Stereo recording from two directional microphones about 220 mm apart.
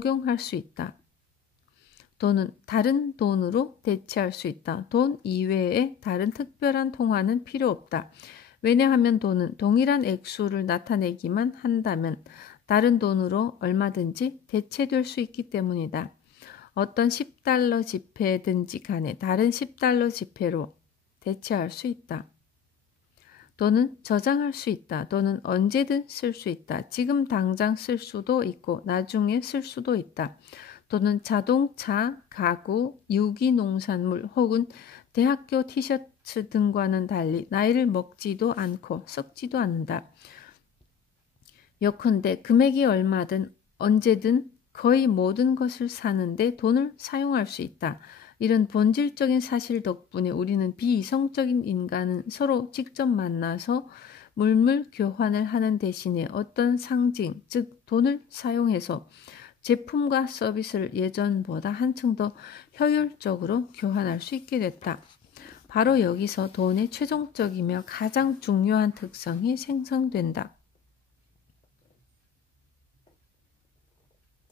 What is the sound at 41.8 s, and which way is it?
Speech, 45° left (ahead or behind).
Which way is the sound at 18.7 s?
40° left (ahead or behind).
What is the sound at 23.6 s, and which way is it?
Speech, 45° left (ahead or behind).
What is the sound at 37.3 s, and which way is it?
Speech, 45° left (ahead or behind).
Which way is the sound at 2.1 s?
45° left (ahead or behind).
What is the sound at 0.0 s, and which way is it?
A woman's voice, 45° left (ahead or behind).